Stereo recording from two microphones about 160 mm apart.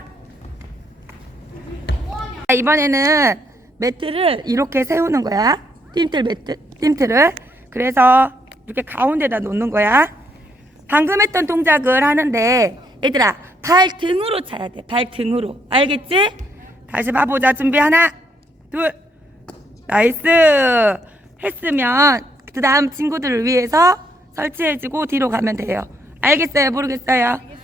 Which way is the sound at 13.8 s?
30° right (ahead or behind).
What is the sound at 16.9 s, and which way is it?
A woman's voice, 10° right (ahead or behind).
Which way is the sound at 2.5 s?
15° right (ahead or behind).